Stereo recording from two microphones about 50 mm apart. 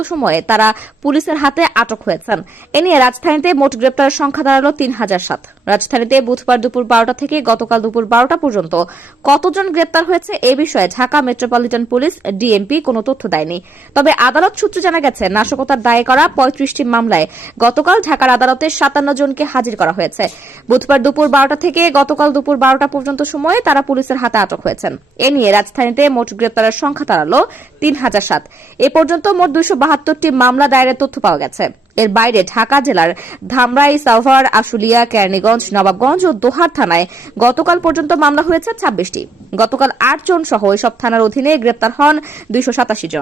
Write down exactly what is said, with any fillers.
সময়ে তারা পুলিশের হাতে আটক হয়েছেন। এ নিয়ে রাজধানীতে মোট গ্রেপ্তারের সংখ্যা দাঁড়ালো তিন হাজার সাত। রাজধানীতে বুধবার দুপুর বারোটা থেকে গতকাল দুপুর বারোটা পর্যন্ত কতজন গ্রেপ্তার হয়েছে এ বিষয়ে ঢাকা মেট্রোপলিটন পুলিশ ডিএমপি কোনো তথ্য দেয়নি। তবে আদালত সূত্রে জানা গেছে, নাশকতার দায়ে করা পঁয়ত্রিশটি মামলায় গতকাল ঢাকার আদালতে সাতান্ন জনকে হাজির করা হয়েছে। বুধবার দুপুর বারোটা থেকে গতকাল দুপুর বারোটা পর্যন্ত সময়ে তারা পুলিশের হাতে আটক হয়েছেন। এ নিয়ে রাজধানীতে মোট গ্রেপ্তারের সংখ্যা দাঁড়ালো তিন হাজার সাত। এ পর্যন্ত মোট দুইশো বাহাত্তরটি মামলা দায়েরের তথ্য পাওয়া গেছে। এর বাইরে ঢাকা জেলার ধামরাই, সাভার, আশুলিয়া, কেরানীগঞ্জ, নবাবগঞ্জ ও দোহার থানায় গতকাল পর্যন্ত মামলা হয়েছে ছাব্বিশটি। গতকাল আট জন সহ এসব থানার অধীনে গ্রেপ্তার হন দুইশো সাতাশি জন।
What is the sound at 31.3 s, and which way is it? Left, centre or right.
A woman's voice, right.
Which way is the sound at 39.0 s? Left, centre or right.
Right.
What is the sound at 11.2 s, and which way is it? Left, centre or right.
A woman's voice, right.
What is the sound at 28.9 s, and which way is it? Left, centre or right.
Speech, right.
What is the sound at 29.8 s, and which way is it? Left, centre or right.
A woman's voice, right.